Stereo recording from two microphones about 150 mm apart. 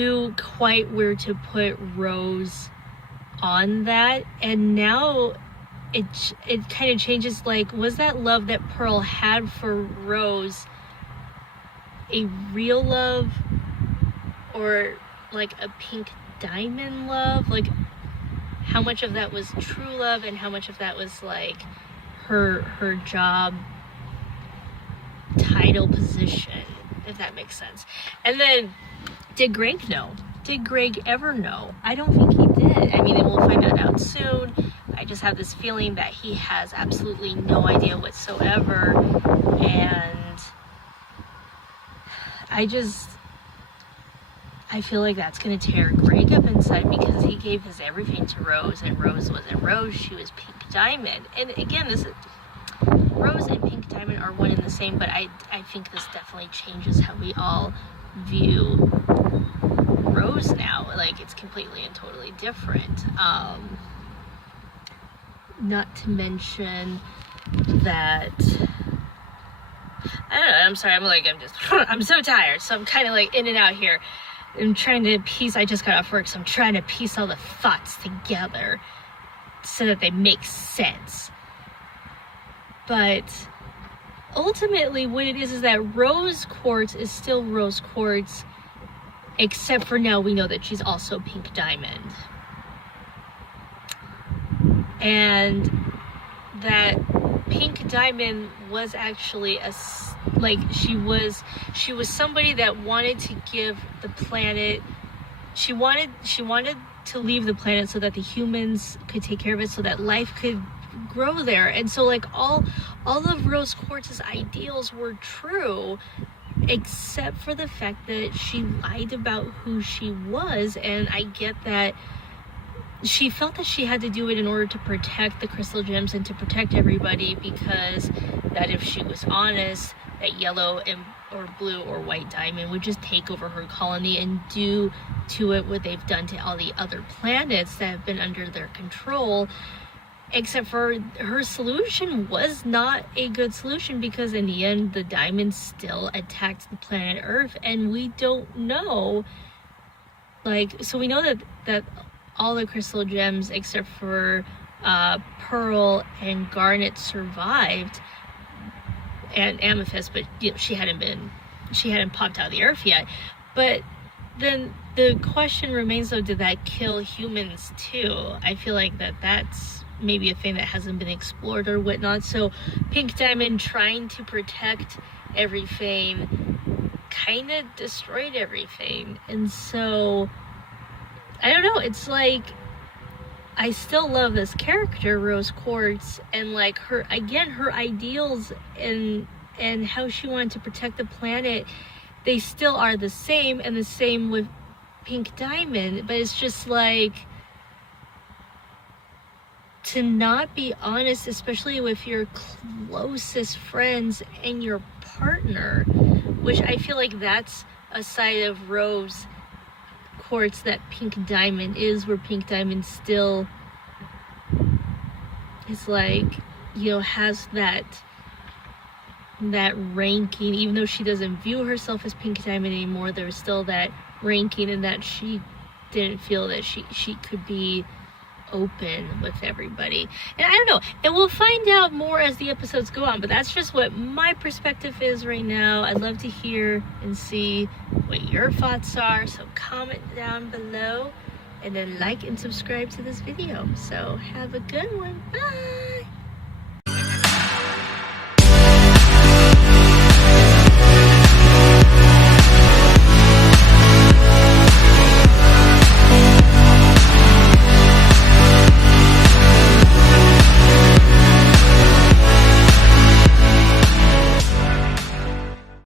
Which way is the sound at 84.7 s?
75° right (ahead or behind).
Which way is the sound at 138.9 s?
75° right (ahead or behind).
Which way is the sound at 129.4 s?
80° right.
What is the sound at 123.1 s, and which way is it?
Speech, 70° right (ahead or behind).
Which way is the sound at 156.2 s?
75° right (ahead or behind).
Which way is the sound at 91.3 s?
80° right.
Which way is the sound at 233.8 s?
80° right.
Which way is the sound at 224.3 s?
75° right (ahead or behind).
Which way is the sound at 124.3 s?
90° right.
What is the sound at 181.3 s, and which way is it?
Speech, 85° right.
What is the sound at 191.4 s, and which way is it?
Speech, 70° right (ahead or behind).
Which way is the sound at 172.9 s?
85° right.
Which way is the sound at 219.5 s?
80° right.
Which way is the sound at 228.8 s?
75° right (ahead or behind).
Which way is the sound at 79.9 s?
75° right (ahead or behind).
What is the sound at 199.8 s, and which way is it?
Speech, 70° right (ahead or behind).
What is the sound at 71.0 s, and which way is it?
Speech, 90° right.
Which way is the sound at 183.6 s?
85° right.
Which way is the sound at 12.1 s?
75° right (ahead or behind).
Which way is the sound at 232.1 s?
90° right.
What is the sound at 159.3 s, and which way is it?
Speech, 75° right (ahead or behind).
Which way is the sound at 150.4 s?
70° right (ahead or behind).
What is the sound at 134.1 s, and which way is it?
Speech, 80° right.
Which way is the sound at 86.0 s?
90° right.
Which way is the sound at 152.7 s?
80° right.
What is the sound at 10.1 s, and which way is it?
Speech, 85° right.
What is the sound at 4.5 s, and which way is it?
Speech, 70° right (ahead or behind).